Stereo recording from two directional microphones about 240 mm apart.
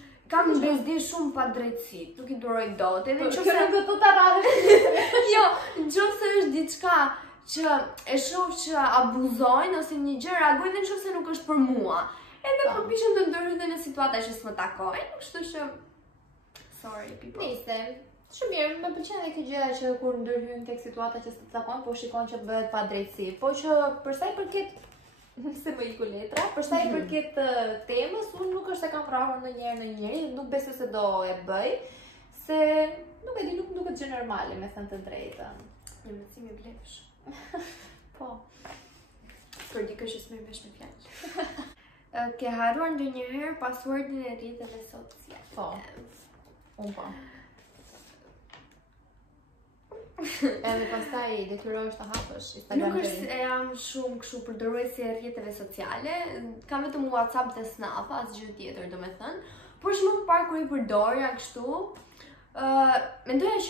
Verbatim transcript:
Kam bezdi shumë pa drejtësi, nuk i duroj dot, edhe nëse do të ta radhësh. Jo, nëse është diçka që e shoh që abuzojnë ose një gjë reagoj dhe nëse nuk është për mua. Edhe përpiqem të ndërhyj në situata që s'më takojnë, kështu që sorry people. Nice. Shumë mirë, më pëlqen edhe kjo gjëja që kur ndërhyjmë tek situata që s'të takojnë, po shikon që bëhet pa drejtësi. Po që për sa i përket se më iku letra, për sa i përket temës, unë nuk është e kam vrahur ndonjëherë në njëri, nuk besoj se do e bëj, se nuk e di, nuk duket gjë normale, me thënë të drejtën. Në mësim i blefsh. Po. Për dikë që s'më vesh me fjalë. Ke haruar ndonjëherë passwordin e rrjeteve sociale? Po. Unë po. Edhe pastaj detyrohesh të hapësh Instagram. Nuk është e jam shumë kështu përdoruesi e rrjeteve sociale, kam vetëm WhatsApp dhe Snap, asgjë tjetër domethënë, por shumë më parë kur i përdorja kështu, ë mendoja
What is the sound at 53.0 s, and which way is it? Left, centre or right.
A woman's voice, centre.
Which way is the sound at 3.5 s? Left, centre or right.
Centre.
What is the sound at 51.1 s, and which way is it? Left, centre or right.
Speech, centre.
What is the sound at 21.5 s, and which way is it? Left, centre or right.
A woman's voice, centre.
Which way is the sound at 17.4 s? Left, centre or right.
Centre.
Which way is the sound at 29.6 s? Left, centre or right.
Centre.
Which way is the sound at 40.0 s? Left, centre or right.
Centre.